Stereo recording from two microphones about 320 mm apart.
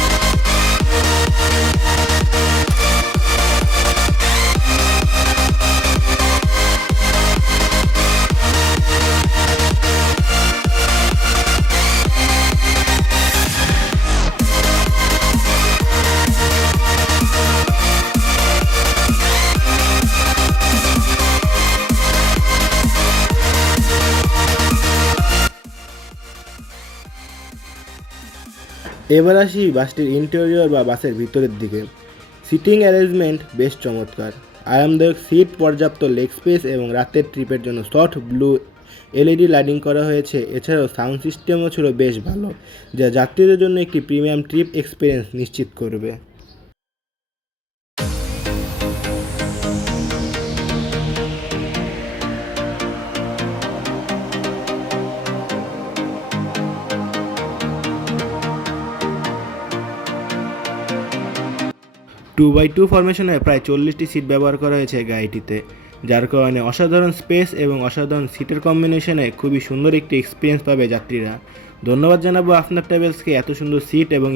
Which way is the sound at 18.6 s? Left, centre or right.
Centre.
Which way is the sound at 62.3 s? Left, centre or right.
Right.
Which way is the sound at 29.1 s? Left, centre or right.
Centre.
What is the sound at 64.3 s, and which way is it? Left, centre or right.
Speech, right.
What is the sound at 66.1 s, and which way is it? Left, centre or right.
Speech, right.